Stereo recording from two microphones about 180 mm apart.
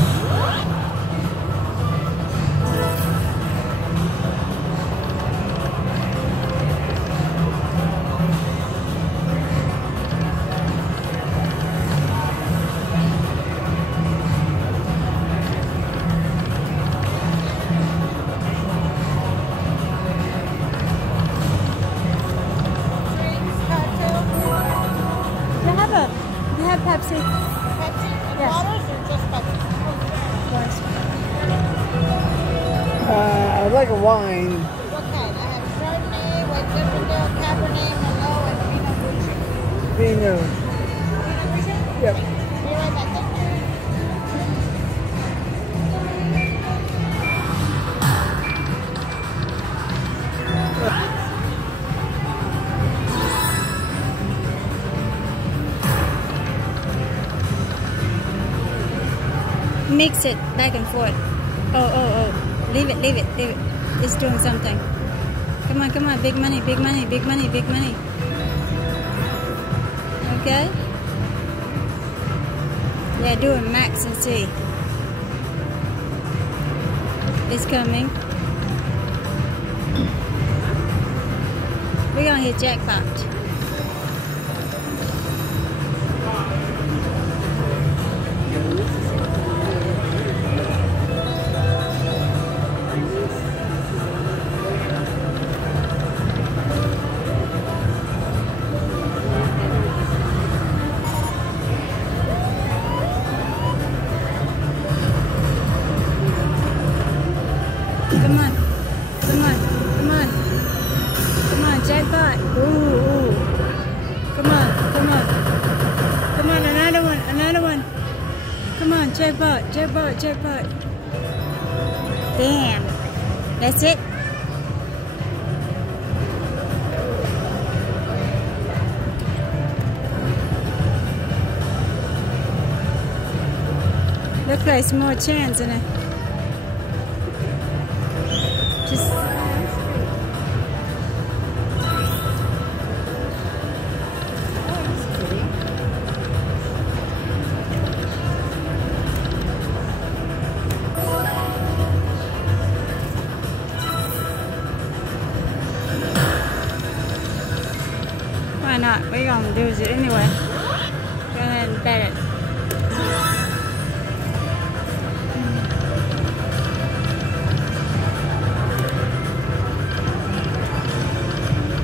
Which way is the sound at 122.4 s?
55° left (ahead or behind).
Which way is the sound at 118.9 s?
55° left (ahead or behind).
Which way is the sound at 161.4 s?
55° left (ahead or behind).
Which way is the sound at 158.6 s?
55° left (ahead or behind).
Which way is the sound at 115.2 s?
20° right (ahead or behind).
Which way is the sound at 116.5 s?
55° left (ahead or behind).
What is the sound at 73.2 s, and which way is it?
Speech, 50° left (ahead or behind).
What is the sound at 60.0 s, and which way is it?
Speech, 45° left (ahead or behind).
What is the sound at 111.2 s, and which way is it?
Music, 55° left (ahead or behind).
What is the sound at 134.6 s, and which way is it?
Speech, 55° left (ahead or behind).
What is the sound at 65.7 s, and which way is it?
Speech, 50° left (ahead or behind).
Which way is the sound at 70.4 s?
50° left (ahead or behind).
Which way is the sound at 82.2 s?
50° left (ahead or behind).